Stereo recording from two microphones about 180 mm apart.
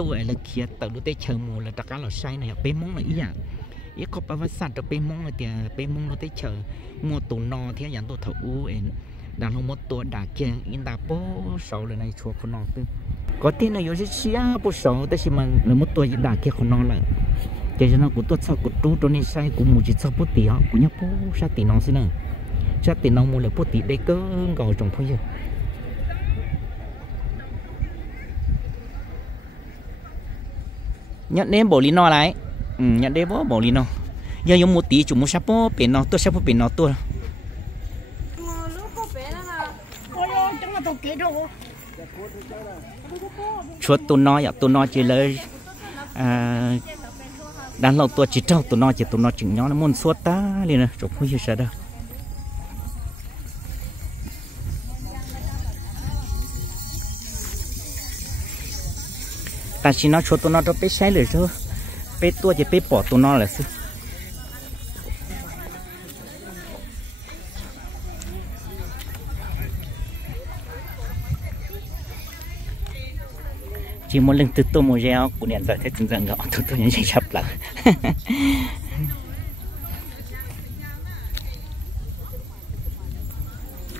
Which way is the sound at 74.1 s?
10° right (ahead or behind).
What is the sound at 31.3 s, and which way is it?
Speech, 5° right (ahead or behind).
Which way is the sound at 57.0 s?
55° right (ahead or behind).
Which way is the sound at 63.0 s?
5° right (ahead or behind).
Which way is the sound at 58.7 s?
75° right (ahead or behind).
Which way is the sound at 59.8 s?
5° right (ahead or behind).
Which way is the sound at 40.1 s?
35° left (ahead or behind).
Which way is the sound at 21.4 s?
5° right (ahead or behind).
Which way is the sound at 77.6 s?
Centre (ahead or behind).